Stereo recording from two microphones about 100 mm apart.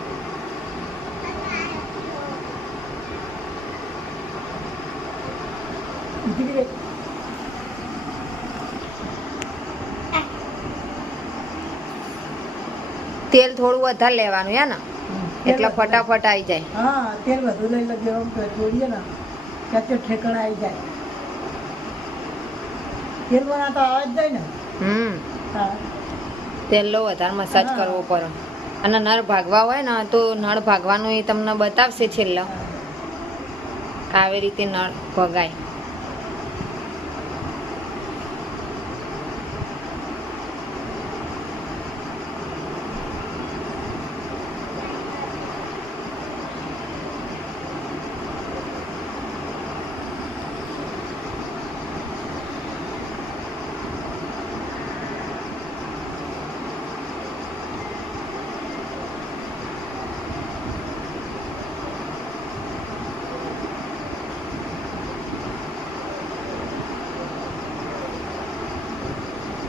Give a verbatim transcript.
તેલ થોડું વધારે લેવાનું યા ને એટલે ફટાફટ આવી જાય. હા તેલ વધુ લઈ લેજો જોડીએ ને ત્યાં ઠેકાણા આવી જાય. તેલ માં તો આવે જ જાય ને. હમ હા તેલ લો વધારે મસાજ કરવો પડે. અને નળ ભાગવા હોય ને તો નળ ભાગવાનું એ તમને બતાવશે છેલ્લા આવી રીતે નળ ભગાય.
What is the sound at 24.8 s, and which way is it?
Speech, 30° right (ahead or behind).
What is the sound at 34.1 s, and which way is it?
A woman's voice, 70° right (ahead or behind).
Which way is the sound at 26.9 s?
70° right (ahead or behind).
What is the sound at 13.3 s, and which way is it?
A woman's voice, 30° right (ahead or behind).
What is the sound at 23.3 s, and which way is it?
A woman's voice, 15° right (ahead or behind).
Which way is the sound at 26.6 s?
50° right (ahead or behind).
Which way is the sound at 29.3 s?
50° right (ahead or behind).